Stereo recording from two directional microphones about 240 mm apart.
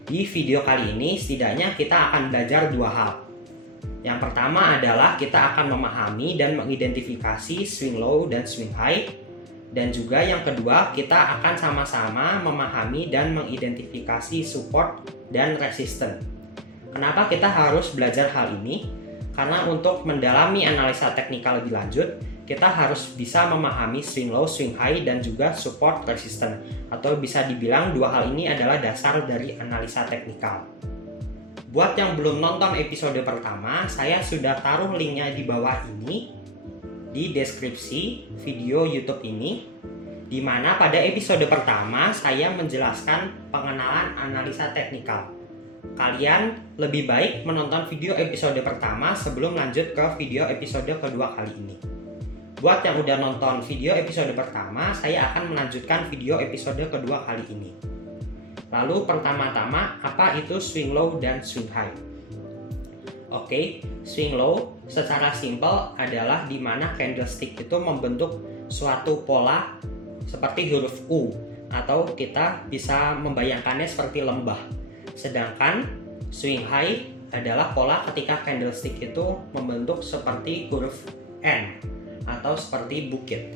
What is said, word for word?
Di video kali ini setidaknya kita akan belajar dua hal. Yang pertama adalah kita akan memahami dan mengidentifikasi swing low dan swing high. Dan juga yang kedua, kita akan sama-sama memahami dan mengidentifikasi support dan resistance. Kenapa kita harus belajar hal ini? Karena untuk mendalami analisa teknikal lebih lanjut, kita harus bisa memahami swing low, swing high, dan juga support resistance. Atau bisa dibilang dua hal ini adalah dasar dari analisa teknikal. Buat yang belum nonton episode pertama, saya sudah taruh linknya di bawah ini di deskripsi video YouTube ini, di mana pada episode pertama saya menjelaskan pengenalan analisa teknikal. Kalian lebih baik menonton video episode pertama sebelum lanjut ke video episode kedua kali ini. Buat yang udah nonton video episode pertama, saya akan melanjutkan video episode kedua kali ini. Lalu pertama-tama, apa itu swing low dan swing high? Oke, swing low secara simpel adalah di mana candlestick itu membentuk suatu pola seperti huruf U, atau kita bisa membayangkannya seperti lembah. Sedangkan swing high adalah pola ketika candlestick itu membentuk seperti huruf N atau seperti bukit.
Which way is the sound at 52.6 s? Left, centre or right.
Left.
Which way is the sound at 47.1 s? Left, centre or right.
Left.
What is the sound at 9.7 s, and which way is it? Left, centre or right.
Speech, left.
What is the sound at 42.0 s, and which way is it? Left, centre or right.
Speech, left.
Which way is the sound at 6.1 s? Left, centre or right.
Left.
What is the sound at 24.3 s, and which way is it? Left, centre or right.
Speech, left.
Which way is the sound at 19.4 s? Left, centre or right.
Left.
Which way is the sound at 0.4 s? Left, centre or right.
Left.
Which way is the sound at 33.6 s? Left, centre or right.
Left.